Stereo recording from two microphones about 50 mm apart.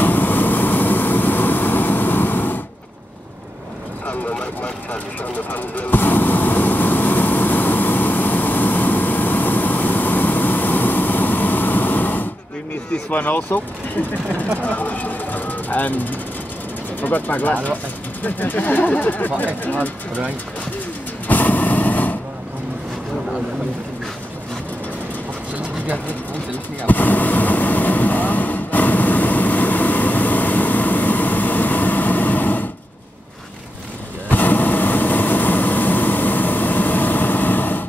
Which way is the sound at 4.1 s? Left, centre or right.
Left.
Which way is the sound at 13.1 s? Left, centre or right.
Left.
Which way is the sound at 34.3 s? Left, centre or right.
Left.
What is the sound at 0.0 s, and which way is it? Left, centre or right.
Vehicle, left.